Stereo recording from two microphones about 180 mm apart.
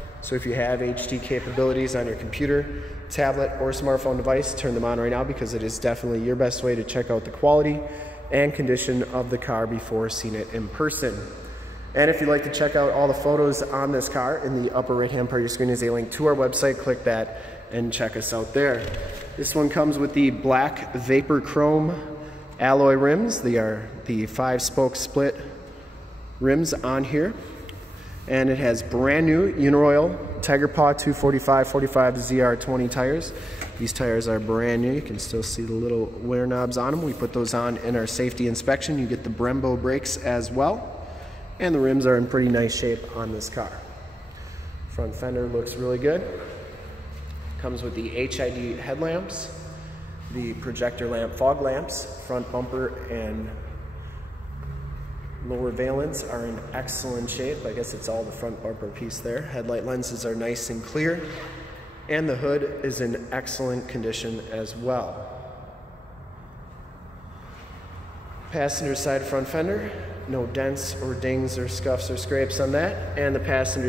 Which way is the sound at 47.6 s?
5° right (ahead or behind).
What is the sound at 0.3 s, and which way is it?
A man's voice, 10° left (ahead or behind).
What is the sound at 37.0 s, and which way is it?
A man's voice, centre (ahead or behind).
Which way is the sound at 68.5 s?
5° right (ahead or behind).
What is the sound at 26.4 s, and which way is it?
Speech, centre (ahead or behind).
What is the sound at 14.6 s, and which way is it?
A man's voice, 30° right (ahead or behind).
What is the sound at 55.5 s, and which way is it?
A man's voice, 15° right (ahead or behind).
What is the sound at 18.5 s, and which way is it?
Speech, 10° right (ahead or behind).